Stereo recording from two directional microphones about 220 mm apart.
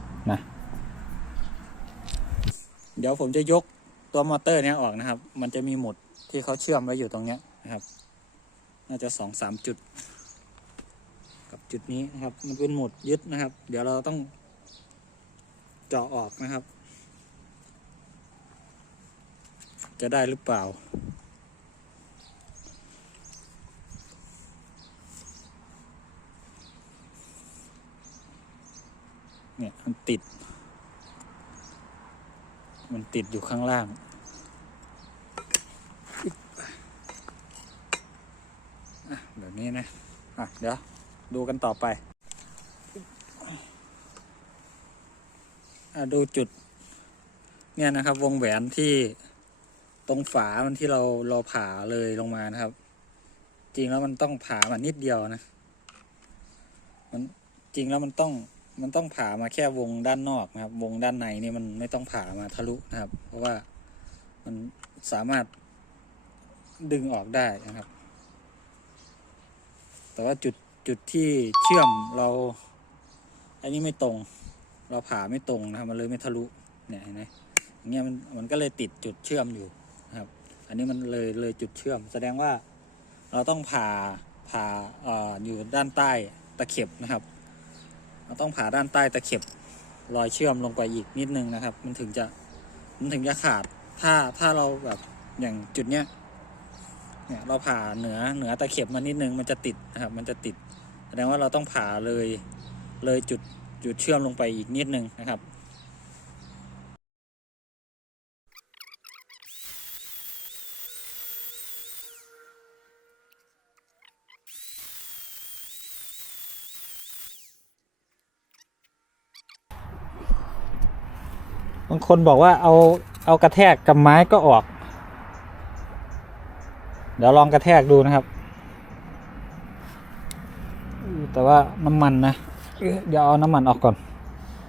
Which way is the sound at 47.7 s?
45° left (ahead or behind).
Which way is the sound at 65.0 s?
40° left (ahead or behind).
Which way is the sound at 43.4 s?
25° left (ahead or behind).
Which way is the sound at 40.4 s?
5° left (ahead or behind).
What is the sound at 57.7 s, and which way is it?
Speech, 35° left (ahead or behind).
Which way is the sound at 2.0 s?
Centre (ahead or behind).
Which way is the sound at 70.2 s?
35° left (ahead or behind).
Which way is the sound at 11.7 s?
35° left (ahead or behind).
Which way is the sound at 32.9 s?
25° left (ahead or behind).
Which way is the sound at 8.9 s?
35° left (ahead or behind).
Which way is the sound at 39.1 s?
45° left (ahead or behind).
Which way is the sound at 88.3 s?
40° left (ahead or behind).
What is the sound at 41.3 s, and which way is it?
Speech, 10° left (ahead or behind).